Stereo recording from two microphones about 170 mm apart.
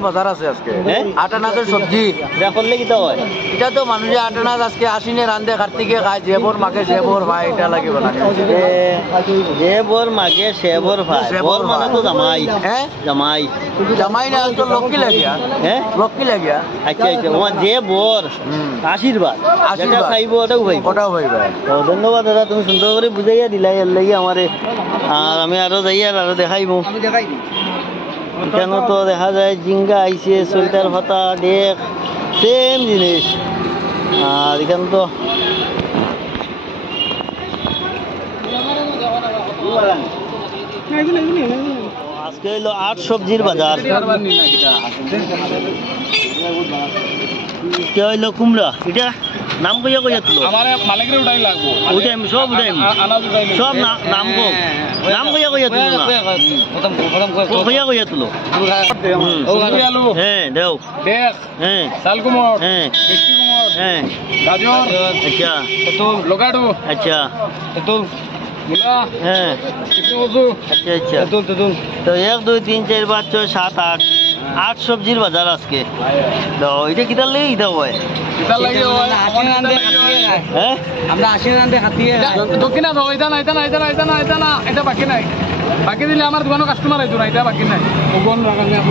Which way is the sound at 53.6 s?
10° left (ahead or behind).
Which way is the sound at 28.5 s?
Centre (ahead or behind).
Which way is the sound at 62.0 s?
45° left (ahead or behind).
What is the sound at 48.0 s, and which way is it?
Speech, 5° right (ahead or behind).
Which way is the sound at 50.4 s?
55° left (ahead or behind).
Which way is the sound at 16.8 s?
10° right (ahead or behind).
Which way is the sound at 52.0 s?
15° left (ahead or behind).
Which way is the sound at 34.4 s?
Centre (ahead or behind).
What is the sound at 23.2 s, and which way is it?
Speech, 15° left (ahead or behind).